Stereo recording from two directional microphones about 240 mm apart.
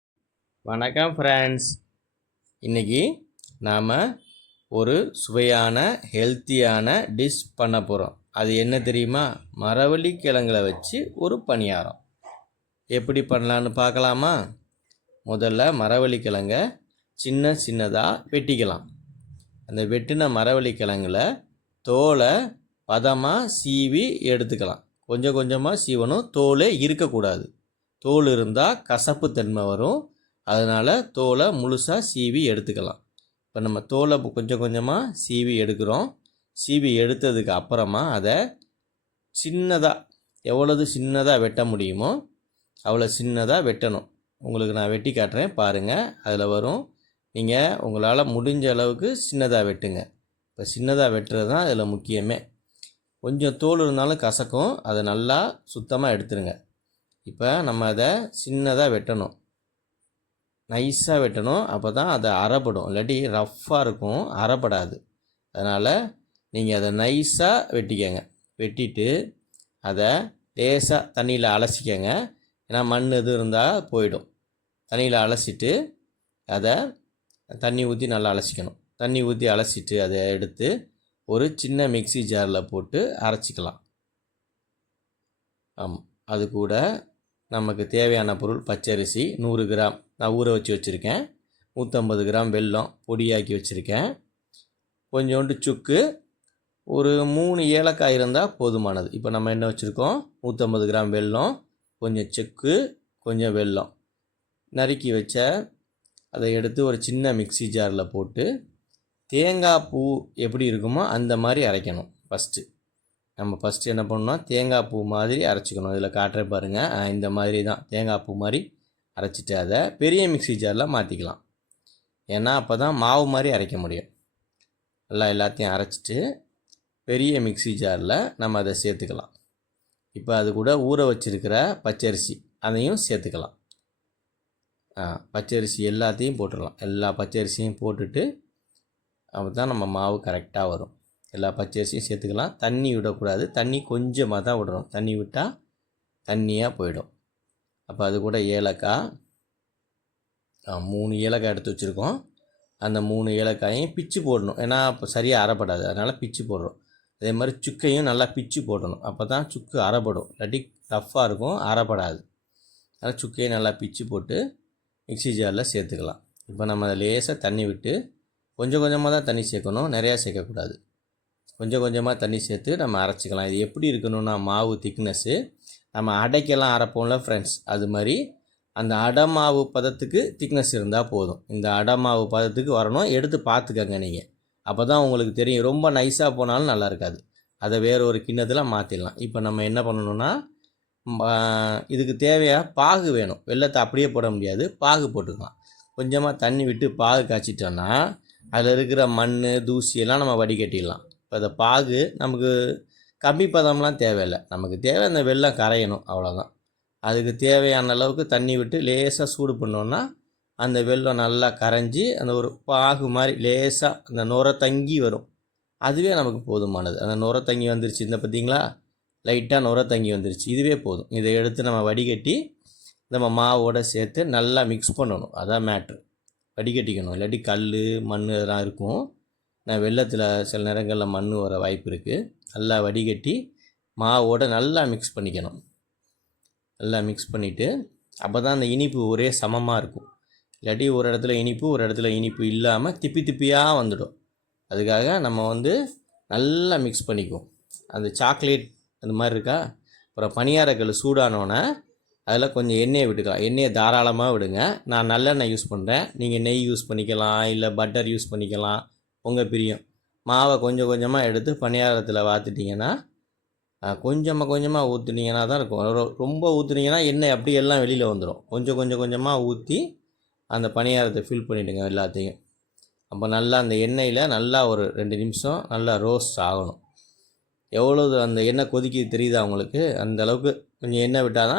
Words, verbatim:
வணக்கம் ஃப்ரெண்ட்ஸ். இன்றைக்கி நாம் ஒரு சுவையான ஹெல்த்தியான டிஷ் பண்ண போகிறோம். அது என்ன தெரியுமா? மரவள்ளி கிழங்குல வச்சு ஒரு பணியாரம். எப்படி பண்ணலான்னு பார்க்கலாமா? முதல்ல மரவள்ளி கிழங்க சின்ன சின்னதாக வெட்டிக்கலாம். அந்த வெட்டின மரவள்ளி கிழங்குல தோலை பதமாக சீவி எடுத்துக்கலாம். கொஞ்சம் கொஞ்சமாக சீவணும். தோலே இருக்கக்கூடாது. தோல் இருந்தால் கசப்பு தன்மை வரும். அதனால் தோலை முழுசாக சீவி எடுத்துக்கலாம். இப்போ நம்ம தோலை கொஞ்சம் கொஞ்சமாக சீவி எடுக்கிறோம். சீவி எடுத்ததுக்கு அப்புறமா அதை சின்னதாக, எவ்வளவு சின்னதாக வெட்ட முடியுமோ அவ்வளோ சின்னதாக வெட்டணும். உங்களுக்கு நான் வெட்டி காட்டுறேன் பாருங்கள். அதில் வரும். நீங்கள் உங்களால் முடிஞ்ச அளவுக்கு சின்னதாக வெட்டுங்க. இப்போ சின்னதாக வெட்டுறது தான் இதில் முக்கியமே. கொஞ்சம் தோல் இருந்தாலும் கசக்கும். அதை நல்லா சுத்தமாக எடுத்துருங்க. இப்போ நம்ம அதை சின்னதாக வெட்டணும். நைஸாக வெட்டணும். அப்போ தான் அதை அரைப்படும். இல்லாட்டி ரஃப்பாக இருக்கும், அரைப்படாது. அதனால் நீங்கள் அதை நைஸாக வெட்டிக்கங்க. வெட்டிட்டு அதை லேசாக தண்ணியில் அலசிக்கங்க. ஏன்னா மண் எது இருந்தால் போயிடும். தண்ணியில் அலசிட்டு அதை தண்ணி ஊற்றி நல்லா அலசிக்கணும். தண்ணி ஊற்றி அலசிட்டு அதை எடுத்து ஒரு சின்ன மிக்ஸி ஜாரில் போட்டு அரைச்சிக்கலாம். ஆமாம், அது கூட நமக்கு தேவையான பொருள் பச்சரிசி நூறு கிராம் நான் ஊற வச்சு வச்சுருக்கேன். நூற்றம்பது கிராம் வெல்லம் பொடியாக்கி வச்சுருக்கேன். கொஞ்சோண்டு சுக்கு, ஒரு மூணு ஏலக்காய் இருந்தால் போதுமானது. இப்போ நம்ம என்ன வச்சுருக்கோம்? நூற்றம்பது கிராம் வெல்லம், கொஞ்சம் சுக்கு, கொஞ்சம் வெல்லம் நறுக்கி வச்ச அதை எடுத்து ஒரு சின்ன மிக்ஸி ஜாரில் போட்டு தேங்காய் பூ எப்படி இருக்குமோ அந்த மாதிரி அரைக்கணும். ஃபஸ்ட்டு நம்ம ஃபஸ்ட்டு என்ன பண்ணணும்? தேங்காய் பூ மாதிரி அரைச்சிக்கணும். இதில் காட்டுற பாருங்கள். இந்த மாதிரி தான் தேங்காய் பூ மாதிரி அரைச்சிட்டு அதை பெரிய மிக்ஸி ஜாரில் மாற்றிக்கலாம். ஏன்னா அப்போ தான் மாவு மாதிரி அரைக்க முடியும். நல்லா எல்லாத்தையும் அரைச்சிட்டு பெரிய மிக்ஸி ஜாரில் நம்ம அதை சேர்த்துக்கலாம். இப்போ அது கூட ஊற வச்சுருக்கிற பச்சரிசி அதையும் சேர்த்துக்கலாம். பச்சரிசி எல்லாத்தையும் போட்டுடலாம். எல்லா பச்சரிசியும் போட்டுட்டு அப்போ தான் நம்ம மாவு கரெக்டாக வரும். எல்லா பச்சரிசியும் சேர்த்துக்கலாம். தண்ணி விடக்கூடாது. தண்ணி கொஞ்சமாக தான் விடணும். தண்ணி விட்டால் தண்ணியாக போயிடும். அப்போ அது கூட ஏலக்காய், மூணு ஏலக்காய் எடுத்து வச்சுருக்கோம். அந்த மூணு ஏலக்காயையும் பிச்சு போடணும். ஏன்னா இப்போ சரியாக அரைப்படாது. அதனால் பிச்சு போடுறோம். அதே மாதிரி சுக்கையும் நல்லா பிச்சு போடணும். அப்போ தான் சுக்கு அரைப்படும். இல்லாட்டி டஃப்பாக இருக்கும், அரைப்படாது. அதனால் சுக்கையும் நல்லா பிச்சு போட்டு மிக்ஸி ஜாரில் சேர்த்துக்கலாம். இப்போ நம்ம அதை லேசாக தண்ணி விட்டு கொஞ்சம் கொஞ்சமாக தான் தண்ணி சேர்க்கணும். நிறையா சேர்க்கக்கூடாது. கொஞ்சம் கொஞ்சமாக தண்ணி சேர்த்து நம்ம அரைச்சிக்கலாம். இது எப்படி இருக்கணும்னா மாவு திக்னஸ்ஸு நம்ம அடைக்கெல்லாம் அரைப்போம்ல ஃப்ரெண்ட்ஸ், அது மாதிரி அந்த அடை மாவு பதத்துக்கு திக்னஸ் இருந்தால் போதும். இந்த அடை மாவு பதத்துக்கு வரணும். எடுத்து பார்த்துக்கங்க நீங்கள். அப்போ தான் உங்களுக்கு தெரியும். ரொம்ப நைஸாக போனாலும் நல்லா இருக்காது. அதை வேறு ஒரு கிண்ணத்தில் மாற்றிடலாம். இப்போ நம்ம என்ன பண்ணணுன்னா, இதுக்கு தேவையாக பாகு வேணும். வெல்லத்தை அப்படியே போட முடியாது, பாகு போட்டுக்கலாம். கொஞ்சமாக தண்ணி விட்டு பாகு காய்ச்சிட்டோன்னா அதில் இருக்கிற மண் தூசியெல்லாம் நம்ம வடிகட்டிடலாம். இப்போ அந்த பாகு நமக்கு கம்மி பதம்லாம் தேவையில்லை. நமக்கு தேவை அந்த வெல்லம் கரையணும், அவ்வளோதான். அதுக்கு தேவையான அளவுக்கு தண்ணி விட்டு லேசாக சூடு பண்ணோன்னா அந்த வெல்லம் நல்லா கரைஞ்சி அந்த ஒரு பாகு மாதிரி லேசாக அந்த நுர தங்கி வரும். அதுவே நமக்கு போதுமானது. அந்த நுர தங்கி வந்துருச்சு. இந்த பார்த்திங்களா, லைட்டாக நுர தங்கி வந்துருச்சு. இதுவே போதும். இதை எடுத்து நம்ம வடிகட்டி நம்ம மாவோடு சேர்த்து நல்லா மிக்ஸ் பண்ணணும். அதான் மேட்ரு. வடிகட்டிக்கணும். இல்லாட்டி கல் மண் இதெல்லாம் இருக்கும். நான் வெள்ளத்தில் சில நேரங்களில் மண் வர வாய்ப்பு இருக்குது. நல்லா வடிகட்டி மாவோடு நல்லா மிக்ஸ் பண்ணிக்கணும். நல்லா மிக்ஸ் பண்ணிவிட்டு அப்போ தான் அந்த இனிப்பு ஒரே சமமாக இருக்கும். இல்லாட்டி ஒரு இடத்துல இனிப்பு ஒரு இடத்துல இனிப்பு இல்லாமல் திப்பி திப்பியாக வந்துடும். அதுக்காக நம்ம வந்து நல்லா மிக்ஸ் பண்ணிக்குவோம். அந்த சாக்லேட் அந்த மாதிரி இருக்கா. அப்புறம் பணியாரக்கல் சூடானோன்னே அதில் கொஞ்சம் எண்ணெயை விட்டுக்கலாம். எண்ணெயை தாராளமாக விடுங்க. நான் நல்லெண்ணெய் யூஸ் பண்ணுறேன். நீங்கள் நெய் யூஸ் பண்ணிக்கலாம், இல்லை பட்டர் யூஸ் பண்ணிக்கலாம், உங்கள் பிரியம். மாவை கொஞ்சம் கொஞ்சமாக எடுத்து பணியாரத்தில் வாத்துட்டிங்கன்னா, கொஞ்சமாக கொஞ்சமாக ஊற்றுனீங்கன்னா தான் இருக்கும். ரொம்ப ஊற்றுனீங்கன்னா எண்ணெய் அப்படி எல்லாம் வெளியில் வந்துடும். கொஞ்சம் கொஞ்சம் கொஞ்சமாக ஊற்றி அந்த பணியாரத்தை ஃபில் பண்ணிவிடுங்க எல்லாத்தையும். அப்போ நல்லா அந்த எண்ணெயில் நல்லா ஒரு ரெண்டு நிமிஷம் நல்லா ரோஸ்ட் ஆகணும். எவ்வளோ அந்த எண்ணெய் கொதிக்க தெரியுதா உங்களுக்கு? அந்த அளவுக்கு கொஞ்சம் எண்ணெய் விட்டால் தான்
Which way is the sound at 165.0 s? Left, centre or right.
Centre.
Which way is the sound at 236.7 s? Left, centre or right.
Left.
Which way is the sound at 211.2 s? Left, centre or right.
Left.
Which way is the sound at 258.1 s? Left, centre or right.
Left.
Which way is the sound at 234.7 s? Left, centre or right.
Left.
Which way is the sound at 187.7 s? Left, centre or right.
Left.